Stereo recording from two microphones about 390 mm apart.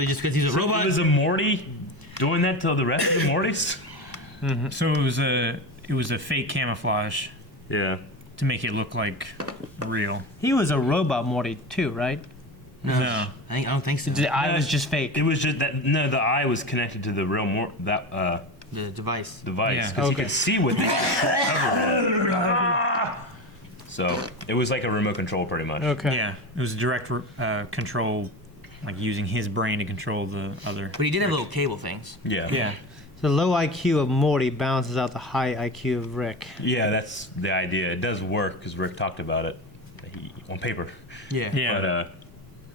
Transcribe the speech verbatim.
just because he's a so robot. Was a Morty doing that to the rest of the Mortys? Mm-hmm. So it was a it was a fake camouflage. Yeah. To make it look like real. He was a robot Morty too, right? No, no. I, think, I don't think so. The eye no, was just fake. It was just that. No, the eye was connected to the real Mort. That uh, the device. Device, because yeah. okay. you could see what. So it was like a remote control, pretty much. Okay. Yeah, it was direct uh, control, like using his brain to control the other. But he did have little cable things. Yeah. Yeah. The low I Q of Morty balances out the high I Q of Rick. Yeah, that's the idea. It does work because Rick talked about it he, on paper. Yeah. Yeah. But uh,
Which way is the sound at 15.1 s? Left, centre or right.
Left.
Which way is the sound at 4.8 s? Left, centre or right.
Right.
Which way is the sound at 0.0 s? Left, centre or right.
Right.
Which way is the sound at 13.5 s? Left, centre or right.
Right.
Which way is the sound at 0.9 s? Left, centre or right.
Left.